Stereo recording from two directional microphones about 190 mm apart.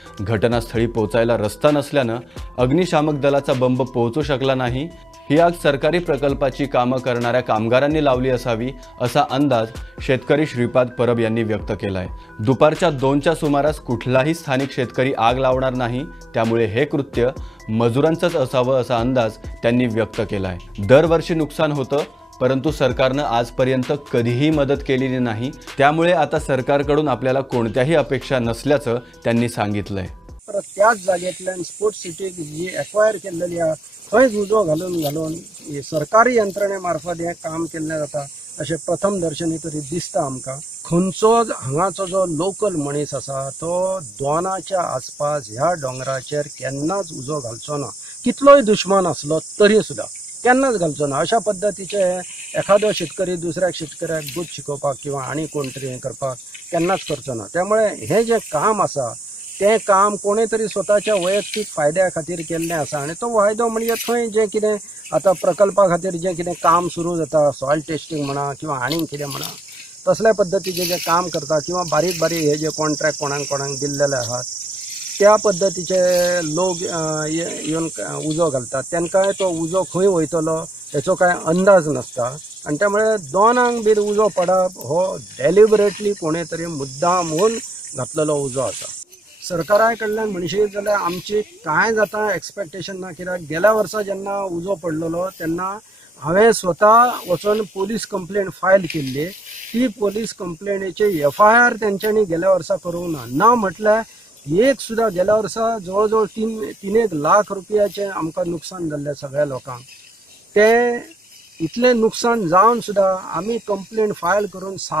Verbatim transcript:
घटनास्थळी पोहोचायला रस्ता नसल्यानं अग्निशामक दलाचा बंब पोहोचू शकला नाही। ही आग सरकारी प्रकल्पाची कामं करणाऱ्या कामगारांनी लावली असावी असा अंदाज शेतकरी श्रीपाद परब यांनी व्यक्त केलाय। दुपारच्या दोनच्या सुमारास कुठलाही स्थानिक शेतकरी आग लावणार नाही, त्यामुळे हे कृत्य मजुरांचंच असावं असा अंदाज त्यांनी व्यक्त केलाय। दरवर्षी नुकसान होतं, परंतु सरकारनं आजपर्यंत कधीही मदत केलेली नाही, त्यामुळे आता सरकारकडून आपल्याला कोणत्याही अपेक्षा नसल्याचं त्यांनी सांगितलंय। त्याच जागेतल्यान स्पोर्ट सिटी जी एक्वायर केलेली आहे थंय उजो घालून घालून सरकारी यंत्रणे मार्फत हे काम केल्लें जाता अशें प्रथम दर्शनी तरी दिसता आमकां। खंयचो हांगाचो जो लोकल मनीस आसा तो दोनाच्या आसपास ह्या डोंगराचेर केन्नाच उजो घालचो ना, कितलोय दुश्मन आसलो तरी सुद्धा केन्नाच घालचो ना। अशा पद्दतीचे एखादो शेतकरी दुसऱ्या शेतकऱ्याक दूध शिकोवपाक किंवा आनी कोण तरी हें करपाक केन्नाच करचो ना। त्यामुळे हे जे काम आसा ते काम कोणी तरी स्वताच्या वैयक्तीक फायद्या खातीर केल्लें आसा आनी तो फायदो म्हणजे थंय जे कितें आतां प्रकल्पा खातीर जे कितें काम सुरू जाता, सॉयल टेस्टिंग म्हणा किंवा आनीक कितें म्हणा, तसल्या पद्दतीचे जे काम करता किंवा बारीक बारीक हे जे कॉन्ट्रॅक्ट कोणाक कोणाक दिल्लेले आहात त्या पद्दतीचे लोक येवन उजो घालतात, तांकांय तो उजो खंय वयतलो हेचो कांय अंदाज नासता आनी त्यामुळे दोनांक बी उजो पडप हो डेलिबरेटली कोणे तरी मुद्दाम होवन घातलेलो उजो आसा। सरकारा कडल्यान म्हणशी जाल्यार आमची कांय जाता एक्सपेक्टेशन ना, कित्याक गेल्या वर्सा जेन्ना उजो पडलेलो तेन्ना हांवें स्वता वचून पोलीस कंप्लेंट फायल केल्ली। ती पोलीस कंप्लेंटीची एफ आय आर तेंच्यांनी गेल्या वर्सा करूंक ना ना म्हटल्यार एक सुद्धा गेल्या वर्सा जवळ जवळ तीन तीन एक लाख रुपयाचे आमकां नुकसान जाल्लें सगळ्या लोकांक। ते इतलें नुकसान जावन सुद्धा आमी कंप्लेंट फायल करून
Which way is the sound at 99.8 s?
15° right (ahead or behind).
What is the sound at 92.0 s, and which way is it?
Speech, 15° right (ahead or behind).